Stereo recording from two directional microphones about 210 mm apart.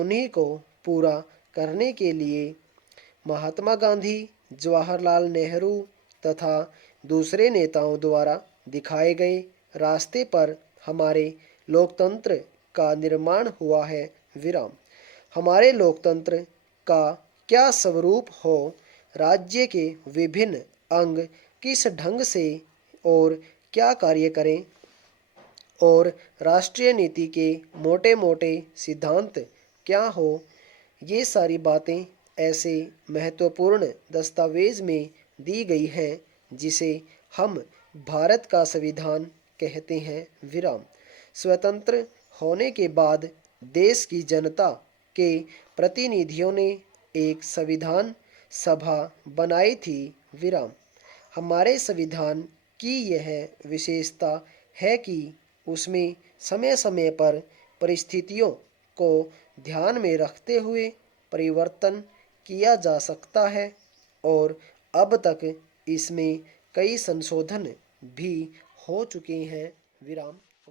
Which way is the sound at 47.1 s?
45° right (ahead or behind).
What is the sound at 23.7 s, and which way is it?
Speech, 45° right (ahead or behind).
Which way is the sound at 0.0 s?
45° right (ahead or behind).